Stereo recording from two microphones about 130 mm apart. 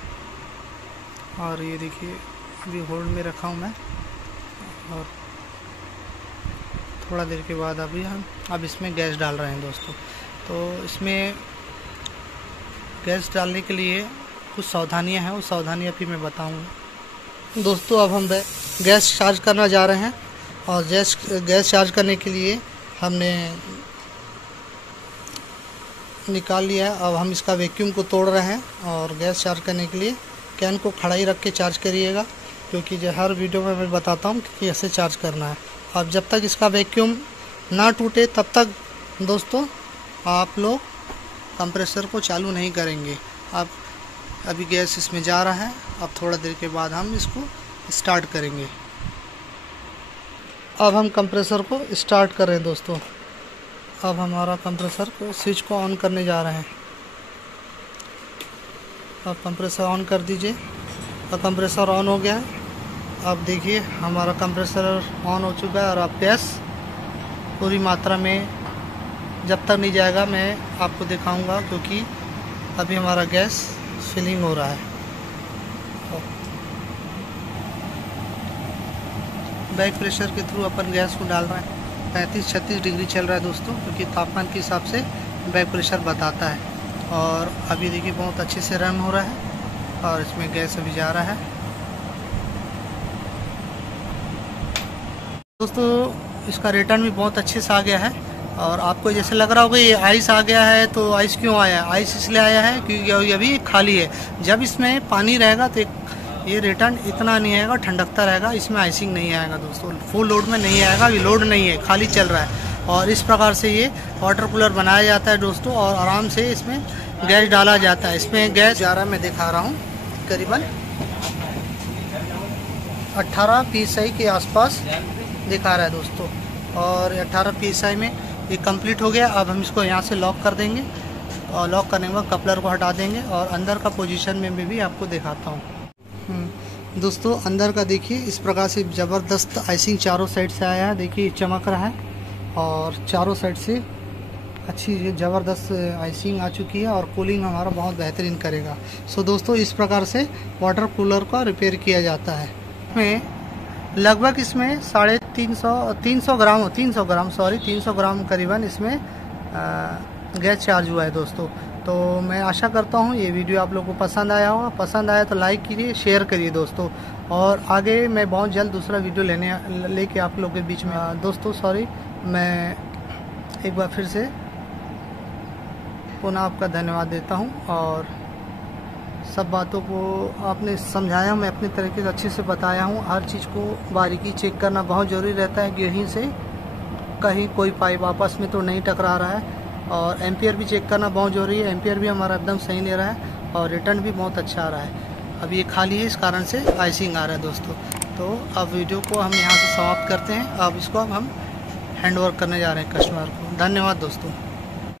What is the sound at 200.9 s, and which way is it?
Speech, centre (ahead or behind).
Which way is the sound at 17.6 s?
5° right (ahead or behind).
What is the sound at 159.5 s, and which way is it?
Speech, 25° right (ahead or behind).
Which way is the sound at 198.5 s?
25° right (ahead or behind).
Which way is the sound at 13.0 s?
10° right (ahead or behind).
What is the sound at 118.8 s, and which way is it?
Speech, centre (ahead or behind).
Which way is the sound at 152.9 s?
10° right (ahead or behind).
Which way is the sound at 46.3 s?
5° right (ahead or behind).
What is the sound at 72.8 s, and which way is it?
Speech, 15° right (ahead or behind).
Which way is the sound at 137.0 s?
5° left (ahead or behind).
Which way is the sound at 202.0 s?
20° right (ahead or behind).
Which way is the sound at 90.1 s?
10° right (ahead or behind).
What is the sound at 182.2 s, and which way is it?
Speech, 25° right (ahead or behind).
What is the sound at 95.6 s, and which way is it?
Speech, 15° right (ahead or behind).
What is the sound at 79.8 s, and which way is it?
Speech, 10° right (ahead or behind).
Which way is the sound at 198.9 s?
Centre (ahead or behind).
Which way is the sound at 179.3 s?
30° right (ahead or behind).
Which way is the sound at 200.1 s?
25° right (ahead or behind).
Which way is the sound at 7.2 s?
5° right (ahead or behind).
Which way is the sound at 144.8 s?
20° right (ahead or behind).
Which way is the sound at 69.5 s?
15° right (ahead or behind).